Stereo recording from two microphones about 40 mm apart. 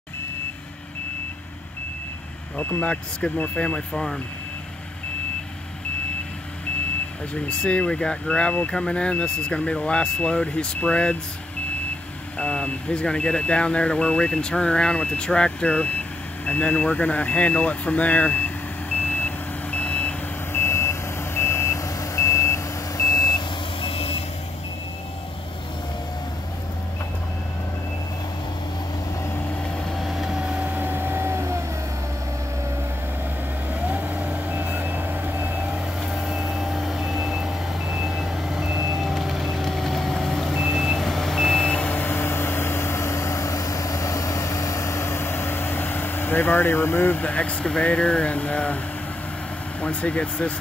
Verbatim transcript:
Welcome back to Skidmore Family Farm. As you can see, we got gravel coming in. This is going to be the last load he spreads. Um, he's going to get it down there to where we can turn around with the tractor, and then we're going to handle it from there. They've already removed the excavator, and uh, once he gets this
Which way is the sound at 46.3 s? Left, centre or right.
Left.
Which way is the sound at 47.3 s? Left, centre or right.
Left.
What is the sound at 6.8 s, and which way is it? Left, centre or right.
Speech, left.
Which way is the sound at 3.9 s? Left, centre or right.
Centre.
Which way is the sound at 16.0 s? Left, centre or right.
Left.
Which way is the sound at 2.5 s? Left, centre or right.
Left.